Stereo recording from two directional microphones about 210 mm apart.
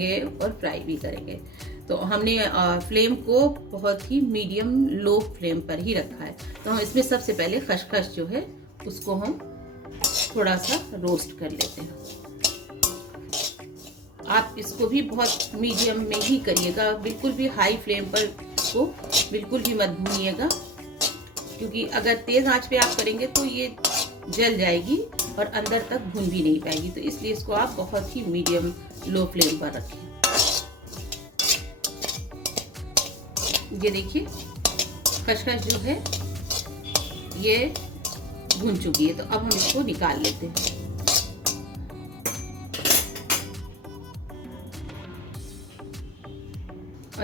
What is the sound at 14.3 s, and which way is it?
Speech, 45° right (ahead or behind).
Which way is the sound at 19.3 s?
45° right (ahead or behind).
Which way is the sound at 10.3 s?
45° right (ahead or behind).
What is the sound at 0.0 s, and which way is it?
Speech, 45° right (ahead or behind).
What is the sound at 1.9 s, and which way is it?
Speech, 50° right (ahead or behind).